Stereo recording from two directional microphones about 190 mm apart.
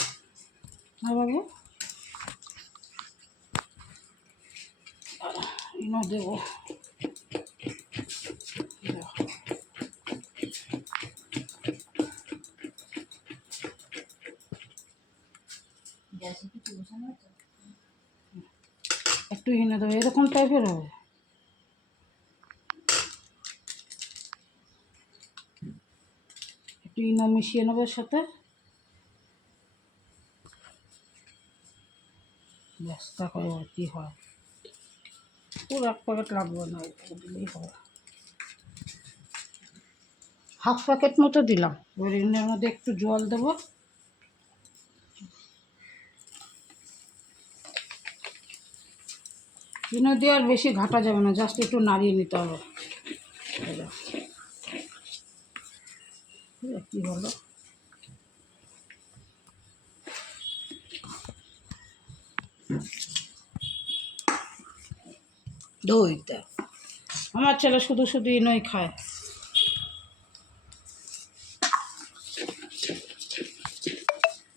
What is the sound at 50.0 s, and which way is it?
Speech, 20° left (ahead or behind).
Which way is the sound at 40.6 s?
Centre (ahead or behind).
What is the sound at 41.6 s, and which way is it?
Speech, 30° left (ahead or behind).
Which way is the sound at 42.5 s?
15° left (ahead or behind).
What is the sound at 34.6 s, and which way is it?
Music, centre (ahead or behind).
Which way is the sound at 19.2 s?
35° left (ahead or behind).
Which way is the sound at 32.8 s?
25° left (ahead or behind).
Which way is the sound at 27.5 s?
35° left (ahead or behind).